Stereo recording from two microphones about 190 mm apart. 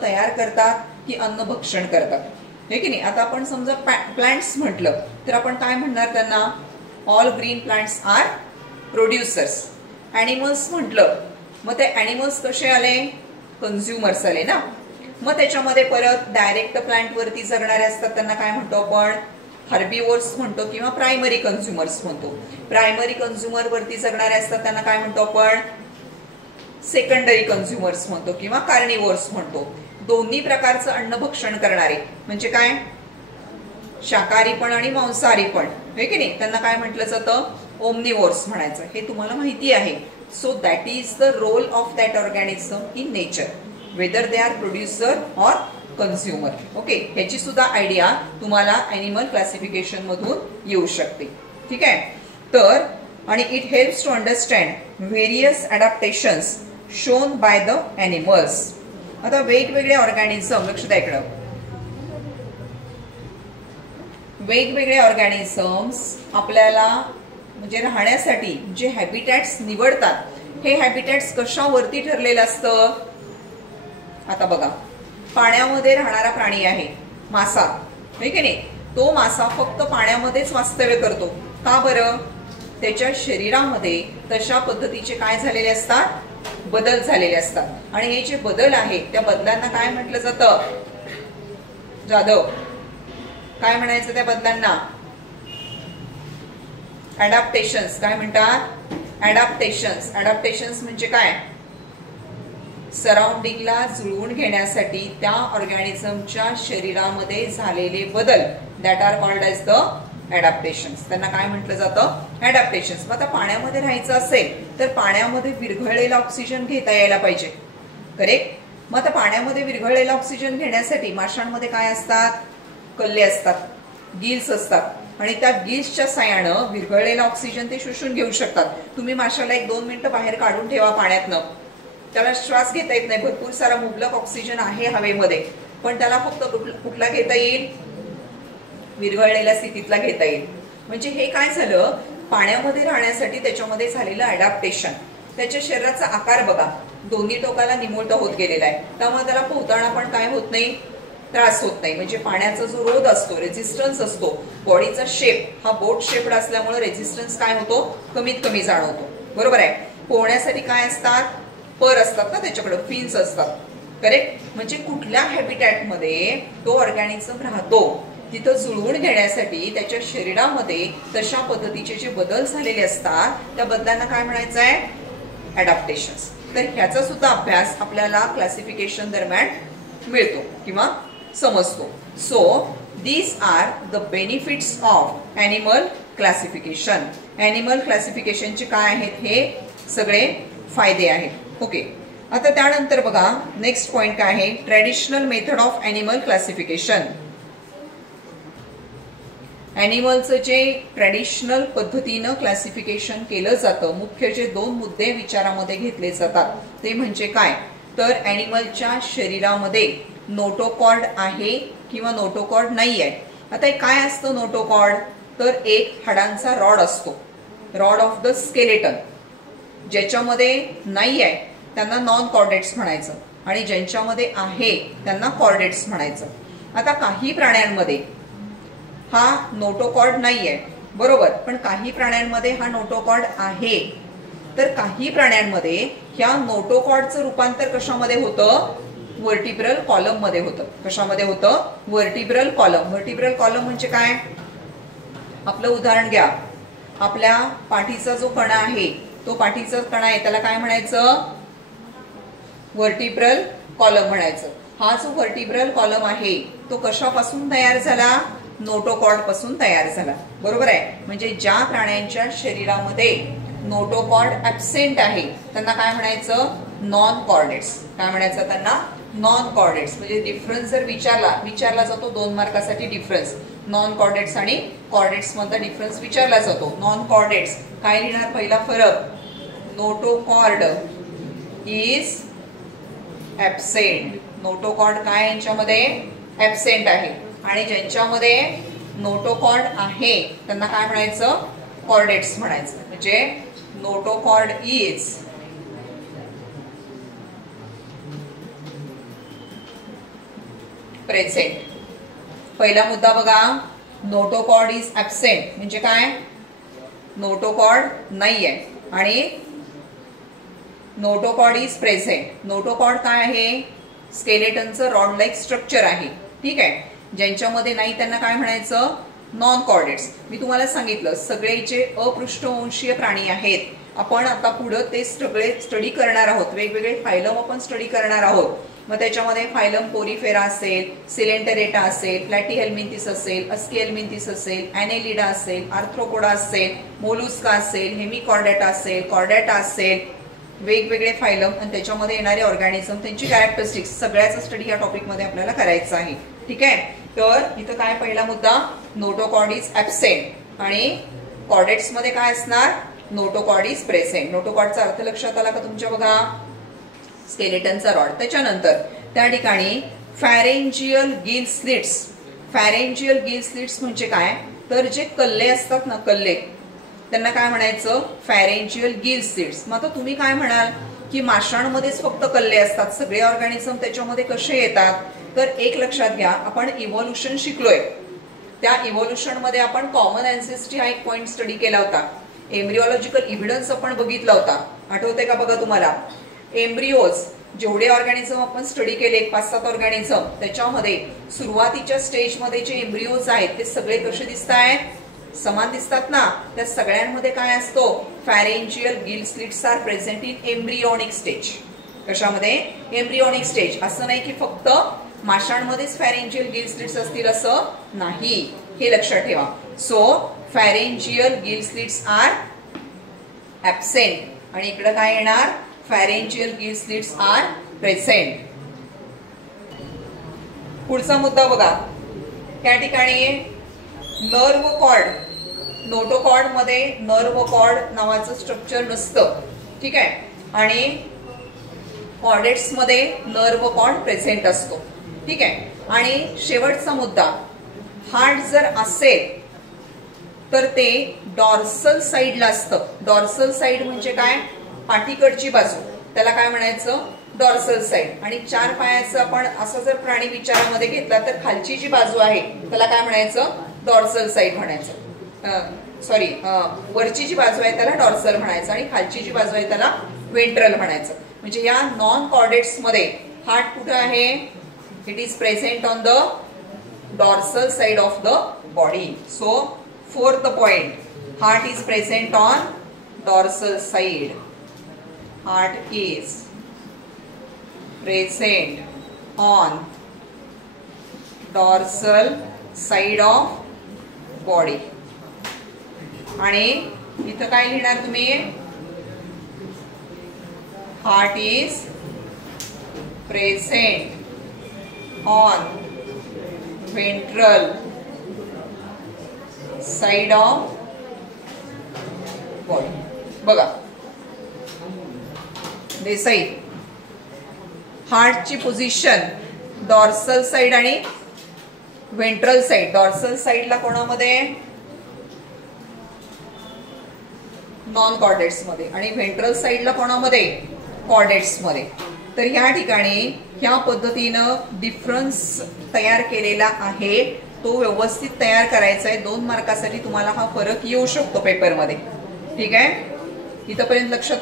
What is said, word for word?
तयार करतात की अन्न भक्षण करतात, हे की नाही. आता आपण समजा प्लांट्स म्हटलं तर आपण काय म्हणणार त्यांना, all green plants R producers. Animals म्हटलं मग ते ॲनिमल्स कसे आले, कन्झ्युमर्स आले ना. मग त्याच्यामध्ये परत डायरेक्ट प्लांट वरती जगणारे असतात त्यांना काय म्हणतो आपण, हर्बिवोर्स म्हणतो किंवा प्रायमरी कन्झ्युमर्स म्हणतो. प्रायमरी कन्झ्युमर वरती जगणारे असतात त्यांना काय म्हणतो आपण, सेकंडरी कन्झ्युमर्स म्हणतो किंवा कार्निवोर्स म्हणतो. दोन्ही प्रकारचं अन्न भक्षण करणारे म्हणजे काय, शाकाहारी पण आणि मांसाहारी पण, हे की नाही, त्यांना काय म्हटलं जातं, ओमनिवोर्स म्हणायचं. हे तुम्हाला माहिती आहे. So that is the role of that organism in nature, whether they are producer or consumer. Okay, ह्याची सुद्धा आयडिया तुम्हाला ॲनिमल क्लासिफिकेशन मधून येऊ शकते. ठीक आहे. तर आणि it helps to understand various adaptations shown by the animals. आता वेगवेगळे ऑर्गॅनिझम, लक्ष द्या इकडं, वेगवेगळे ऑर्गॅनिझम्स आपल्याला म्हणजे राहण्यासाठी जे हॅबिटॅट्स निवडतात, हे हॅबिटॅट्स कशावरती ठरलेलं असतं. आता बघा, पाण्यामध्ये राहणारा प्राणी आहे मासा, हे की नाही, तो मासा फक्त पाण्यामध्येच वास्तव्य करतो. का बरं, त्याच्या शरीरामध्ये तशा पद्धतीचे काय झालेले असतात, बदल झालेले असतात. आणि हे जे बदल आहेत त्या बदलांना काय म्हटलं जातं, जाधव काय म्हणायचं त्या बदलांना, अडॅप्टेशन्स. काय म्हणतात, अडॅप्टेशन्स. अडॅप्टेशन्स म्हणजे काय, सराउंडिंगला जुळवून घेण्यासाठी त्या ऑर्गॅनिझमच्या शरीरामध्ये झालेले बदल, that R called age the adaptations. त्यांना काय म्हटलं जातं, अडॅप्टेशन्स. आता पाण्यामध्ये राहायचं असेल तर पाण्यामध्ये विरघळलेला ऑक्सिजन घेता यायला पाहिजे, करेक्ट. मग आता पाण्यामध्ये विरघळलेला ऑक्सिजन घेण्यासाठी माशांमध्ये काय असतात, कल्ले असतात, गिल्स असतात, आणि त्या गिल्सच्या साह्यानं विरघळलेला ऑक्सिजन ते शोषून घेऊ शकतात. तुम्ही माशाला एक दोन मिनिटं बाहेर काढून ठेवा पाण्यातनं, त्याला श्वास घेता येत नाही, भरपूर सारा मुबलक ऑक्सिजन आहे हवेमध्ये, पण त्याला फक्त कुठला घेता येईल, विरघळलेल्या स्थितीतला घेता येईल. म्हणजे हे काय झालं, पाण्यामध्ये राहण्यासाठी त्याच्यामध्ये झालेलं अडॅप्टेशन. त्याच्या शरीराचा आकार बघा, दोन्ही टोकाला निमुळता होत गेलेला आहे, त्यामुळे त्याला पोहताना पण काय होत नाही, त्रास होत नाही. म्हणजे पाण्याचा जो रोध असतो, रेझिस्टन्स असतो, बॉडीचा शेप हा बोट शेप्ड असल्यामुळे रेझिस्टन्स काय होतो, कमीत कमी जाणवतो. बरोबर आहे. पोहण्यासाठी काय असतात, पर असतात ना, त्याच्याकडे फिन्स असतात, करेक्ट. म्हणजे कुठल्या हॅबिटॅटमध्ये तो ऑर्गॅनिझम राहतो तिथं जुळवून घेण्यासाठी त्याच्या शरीरामध्ये तशा पद्धतीचे जे बदल झालेले असतात त्या बदलांना काय म्हणायचं आहे, अडॅप्टेशन्स. तर ह्याचा सुद्धा अभ्यास आपल्याला क्लासिफिकेशन दरम्यान मिळतो किंवा समजतो. So these R the benefits of animal classification. Animal क्लासिफिकेशनचे काय आहेत, हे सगळे फायदे आहेत. ओके. आता त्यानंतर बघा नेक्स्ट पॉइंट काय आहे, traditional method of animal classification. ॲनिमलचं जे ट्रेडिशनल पद्धतीनं क्लासिफिकेशन केलं जातं, मुख्य जे दोन मुद्दे विचारामध्ये घेतले जातात ते म्हणजे काय, तर ॲनिमलच्या शरीरामध्ये नोटोकॉर्ड आहे किंवा नोटोकॉर्ड नाही आहे. आता काय असतं नोटोकॉर्ड, तर एक हाडांचा रॉड असतो, रॉड ऑफ द स्केलेटन. ज्याच्यामध्ये नाही आहे त्यांना नॉन कॉर्डेट्स म्हणायचं आणि ज्यांच्यामध्ये आहे त्यांना कॉर्डेट्स म्हणायचं. आता काही प्राण्यांमध्ये हा नोटोकॉर्ड नाही आहे, बरोबर, पण काही प्राण्यांमध्ये हा नोटोकॉर्ड आहे. तर काही प्राण्यांमध्ये ह्या नोटोकॉर्डचं रूपांतर कशामध्ये होतं, व्हर्टिब्रल कॉलम मध्ये होतं. कशामध्ये होतं, व्हर्टिब्रल कॉलम. व्हर्टिब्रल कॉलम म्हणजे काय, आपलं उदाहरण घ्या, आपल्या पाठीचा जो कणा आहे, तो पाठीचा कणा आहे त्याला काय म्हणायचं, व्हर्टिब्रल कॉलम म्हणायचं. हा जो व्हर्टिब्रल कॉलम आहे तो कशापासून तयार झाला, नोटोकॉर्ड पासून तयार झाला. बरोबर आहे. म्हणजे ज्या प्राण्यांच्या शरीरामध्ये नोटोकॉर्ड ऍब्सेंट आहे त्यांना काय म्हणायचं, नॉन कॉर्डेट्स. काय म्हणायचं त्यांना, नॉन कॉर्डेट्स. म्हणजे डिफरन्स जर विचारला विचारला जातो दोन मार्कासाठी डिफरन्स, नॉन कॉर्डेट्स आणि कॉर्डेट्स मधला डिफरन्स विचारला जातो. नॉन कॉर्डेट्स काय लिहिणार, पहिला फरक, नोटोकॉर्ड इज ऍबसेंट. नोटोकॉर्ड काय यांच्यामध्ये ऍबसेंट आहे आणि ज्यांच्यामध्ये नोटोकॉर्ड आहे त्यांना काय म्हणायचं कॉर्डेट्स म्हणायचं. म्हणजे नोटोकॉर्ड इज प्रेझेंट. पहिला मुद्दा बघा, नोटोकॉर्ड इज ऍबसेंट म्हणजे काय, नोटोकॉर्ड नाहीये आणि नोटोकॉर्ड इज प्रेझेंट. नोटोकॉर्ड काय आहे, स्केलेटनचं रॉड लाईक स्ट्रक्चर आहे. ठीक आहे, ज्यांच्यामध्ये नाही त्यांना काय म्हणायचं नॉन कॉर्डेट्स. मी तुम्हाला सांगितलं सगळे जे अपृष्ठवंशीय प्राणी आहेत आपण आता पुढे ते सगळे स्टडी करणार आहोत. वेगवेगळे फायलम आपण स्टडी करणार आहोत. मग त्याच्यामध्ये फायलम पोरीफेरा असेल, सिलेंटरेटा असेल, प्लॅटीहेल्मिंथिस असेल, अस्किहेल्मिंथिस असेल, ॲनेलिडा असेल, आर्थ्रोपोडा असेल, मोलुस्का असेल, हेमिकॉर्डेटा असेल, कॉर्डेटा असेल, वेगवेगळे फायलम आणि त्याच्यामध्ये येणारे ऑर्गॅनिझम त्यांची कॅरेक्टरिस्टिक्स सगळ्याचा स्टडी या टॉपिकमध्ये आपल्याला करायचा आहे. ठीक आहे, तर इथं काय पहिला मुद्दा नोटोकॉर्ड इज ऍबसेंट आणि कॉर्डेट्स मध्ये काय असणार नोटोकॉर्ड इज प्रेझेंट. नोटोकॉर्डचा अर्थ लक्षात आला का तुमच्या बघा, स्केलेटनचा रॉड. त्याच्यानंतर त्या ठिकाणी फॅरेंजियल गिल स्लिट्स. फॅरेंजियल गिल स्लिट्स म्हणजे काय, तर जे कल्ले असतात ना कल्ले त्यांना काय म्हणायचं फॅरेंजियल गिल स्लिट्स. मग आता तुम्ही काय म्हणाल की माशांमध्येच फक्त कल्ले असतात, सगळे ऑर्गॅनिझम त्याच्यामध्ये कसे येतात, तर एक लक्षात घ्या आपण इव्हॉल्युशन शिकलोय. त्या इव्हॉल्युशन मध्ये आपण कॉमन ॲन्सेस्ट्री हा एक पॉइंट स्टडी केला होता. एम्ब्रिओलॉजिकल इव्हिडन्स आपण बघितला होता, आठवते का बघा तुम्हाला. एम्ब्रिओज जेवढे ऑर्गॅनिझम आपण स्टडी केले एक पाच सात ऑर्गॅनिझम त्याच्यामध्ये सुरुवातीच्या स्टेजमध्ये जे एम्ब्रिओज आहेत ते सगळे कसे दिसत आहेत समान दिसतात ना. त्या सगळ्यांमध्ये काय असतो फॅरेंजियल gill slits R present in embryonic stage. कशामध्ये एम्ब्रियोनिक स्टेज. असं नाही की फक्त माशांमध्येच फॅरेंजियल गिल स्लिट्स असतील असं नाही, हे लक्षात ठेवा. So फॅरेंजियल gill slits R absent आणि इकडे काय येणार फॅरेंजियल गिल स्लिट्स आर प्रेझेंट. पुढचा मुद्दा बघा, त्या ठिकाणी नर्व कॉर्ड. नोटोकॉर्ड मध्ये नर्व कॉर्ड नावाचं स्ट्रक्चर नसतं. ठीक आहे, आणि कॉर्डेट्स मध्ये नर्व कॉर्ड प्रेझेंट असतो. ठीक आहे, आणि शेवटचा मुद्दा, हार्ट जर असेल तर ते डॉर्सल साइडला असतं. डॉर्सल साइड म्हणजे काय, पाठीकडची बाजू, त्याला काय म्हणायचं डॉर्सल साइड. आणि चार पायाचं आपण असं जर प्राणी विचारामध्ये घेतला तर खालची जी बाजू आहे त्याला काय म्हणायचं डॉर्सल साइड म्हणायचं. सॉरी, वरची जी बाजू आहे त्याला डॉर्सल म्हणायचं आणि खालची जी बाजू आहे त्याला वेंट्रल म्हणायचं. म्हणजे या नॉन कॉर्डेट्स मध्ये हार्ट कुठे आहे, it is present on the dorsal side of the body. So fourth point, heart is present on dorsal side. Heart is present on dorsal side of body. आणि इथं काय लिहिणार तुम्ही, heart is present on ventral side of body. बघा Desai, हार्टची position dorsal side आणि ventral side. Dorsal साइडला कोणामध्ये non chordates मध्ये आणि वेंट्रल साइडला कोणामध्ये कॉर्डेट्स मध्ये. तर या ठिकाणी ह्या पद्धतीनं डिफरन्स तयार केलेला आहे, तो व्यवस्थित तयार करायचा आहे. दोन मार्कासाठी तुम्हाला हा फरक येऊ शकतो पेपरमध्ये. ठीक आहे, इथपर्यंत लक्षात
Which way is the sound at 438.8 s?
50° right (ahead or behind).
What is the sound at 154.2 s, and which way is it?
A woman's voice, 50° right (ahead or behind).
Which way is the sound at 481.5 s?
50° right (ahead or behind).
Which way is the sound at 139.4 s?
50° right (ahead or behind).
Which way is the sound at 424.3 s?
50° right (ahead or behind).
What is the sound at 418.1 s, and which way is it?
A woman's voice, 50° right (ahead or behind).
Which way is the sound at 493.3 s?
50° right (ahead or behind).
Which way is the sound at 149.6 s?
50° right (ahead or behind).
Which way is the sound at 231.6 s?
55° right (ahead or behind).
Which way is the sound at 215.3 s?
50° right (ahead or behind).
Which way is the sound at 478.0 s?
50° right (ahead or behind).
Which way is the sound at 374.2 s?
50° right (ahead or behind).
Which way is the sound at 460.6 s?
50° right (ahead or behind).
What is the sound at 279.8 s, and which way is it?
A woman's voice, 50° right (ahead or behind).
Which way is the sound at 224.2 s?
50° right (ahead or behind).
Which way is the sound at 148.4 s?
50° right (ahead or behind).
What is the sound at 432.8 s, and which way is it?
A woman's voice, 50° right (ahead or behind).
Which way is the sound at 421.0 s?
50° right (ahead or behind).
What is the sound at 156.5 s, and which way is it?
A woman's voice, 50° right (ahead or behind).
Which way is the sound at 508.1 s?
Centre (ahead or behind).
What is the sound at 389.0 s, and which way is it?
A woman's voice, 50° right (ahead or behind).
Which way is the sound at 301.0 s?
50° right (ahead or behind).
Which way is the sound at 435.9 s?
50° right (ahead or behind).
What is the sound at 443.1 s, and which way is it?
A woman's voice, 50° right (ahead or behind).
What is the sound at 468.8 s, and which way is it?
A woman's voice, 50° right (ahead or behind).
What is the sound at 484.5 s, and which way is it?
A woman's voice, 50° right (ahead or behind).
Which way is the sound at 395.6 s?
50° right (ahead or behind).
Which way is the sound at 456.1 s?
50° right (ahead or behind).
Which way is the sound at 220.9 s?
50° right (ahead or behind).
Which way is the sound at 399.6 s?
50° right (ahead or behind).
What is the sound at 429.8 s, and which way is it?
A woman's voice, 50° right (ahead or behind).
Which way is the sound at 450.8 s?
50° right (ahead or behind).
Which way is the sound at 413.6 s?
50° right (ahead or behind).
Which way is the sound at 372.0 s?
50° right (ahead or behind).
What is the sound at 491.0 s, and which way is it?
A woman's voice, 50° right (ahead or behind).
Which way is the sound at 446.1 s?
50° right (ahead or behind).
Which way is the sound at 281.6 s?
50° right (ahead or behind).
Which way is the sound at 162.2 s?
50° right (ahead or behind).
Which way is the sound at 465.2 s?
50° right (ahead or behind).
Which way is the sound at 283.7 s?
50° right (ahead or behind).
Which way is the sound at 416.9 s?
50° right (ahead or behind).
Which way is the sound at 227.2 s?
50° right (ahead or behind).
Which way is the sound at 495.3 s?
50° right (ahead or behind).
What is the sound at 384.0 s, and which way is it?
A woman's voice, 50° right (ahead or behind).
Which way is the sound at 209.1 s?
50° right (ahead or behind).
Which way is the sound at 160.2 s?
50° right (ahead or behind).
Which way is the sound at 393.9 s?
50° right (ahead or behind).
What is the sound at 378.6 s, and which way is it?
A woman's voice, 50° right (ahead or behind).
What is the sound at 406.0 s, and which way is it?
A woman's voice, 50° right (ahead or behind).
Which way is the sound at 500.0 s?
50° right (ahead or behind).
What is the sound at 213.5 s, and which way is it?
A woman's voice, centre (ahead or behind).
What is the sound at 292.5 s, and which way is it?
A woman's voice, 50° right (ahead or behind).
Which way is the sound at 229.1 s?
50° right (ahead or behind).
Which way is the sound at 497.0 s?
50° right (ahead or behind).